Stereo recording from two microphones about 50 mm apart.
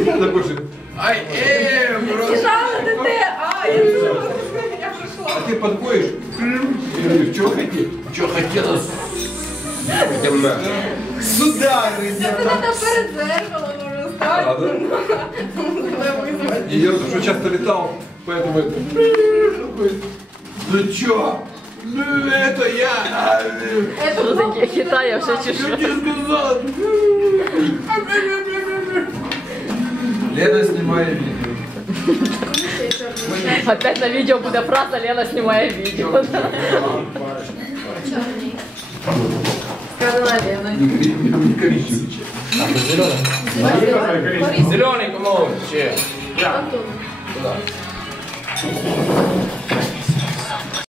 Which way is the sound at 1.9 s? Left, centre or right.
Centre.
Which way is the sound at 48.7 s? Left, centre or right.
Left.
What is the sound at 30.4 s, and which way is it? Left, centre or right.
A woman's voice, right.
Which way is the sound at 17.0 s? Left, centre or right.
Centre.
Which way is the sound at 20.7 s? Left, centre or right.
Right.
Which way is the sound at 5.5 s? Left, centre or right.
Right.